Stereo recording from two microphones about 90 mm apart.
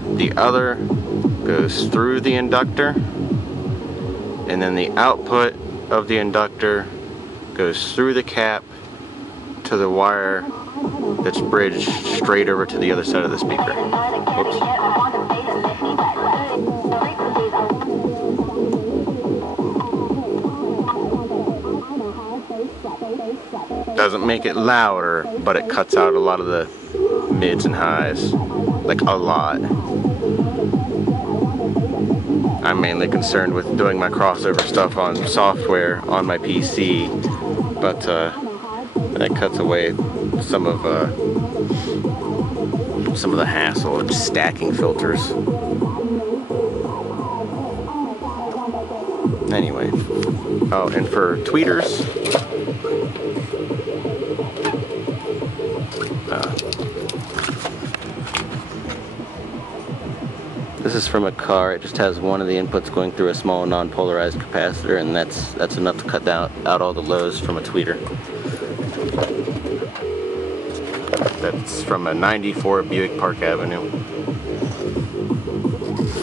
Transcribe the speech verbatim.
The other goes through the inductor, and then the output of the inductor goes through the cap to the wire that's bridged straight over to the other side of the speaker. Oops. Doesn't make it louder, but it cuts out a lot of the mids and highs, like a lot. I'm mainly concerned with doing my crossover stuff on software on my P C, but uh, that cuts away some of uh, some of the hassle of stacking filters. Anyway, oh, and for tweeters, uh, this is from a car. It just has one of the inputs going through a small non-polarized capacitor, and that's that's enough to cut down out all the lows from a tweeter. That's from a ninety-four Buick Park Avenue.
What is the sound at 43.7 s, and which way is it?
Speech, 30° left (ahead or behind).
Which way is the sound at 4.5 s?
5° right (ahead or behind).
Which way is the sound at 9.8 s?
Centre (ahead or behind).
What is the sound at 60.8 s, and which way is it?
Speech, 15° right (ahead or behind).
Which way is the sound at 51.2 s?
5° left (ahead or behind).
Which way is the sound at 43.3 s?
15° left (ahead or behind).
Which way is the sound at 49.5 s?
25° left (ahead or behind).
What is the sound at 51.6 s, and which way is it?
Speech, 25° left (ahead or behind).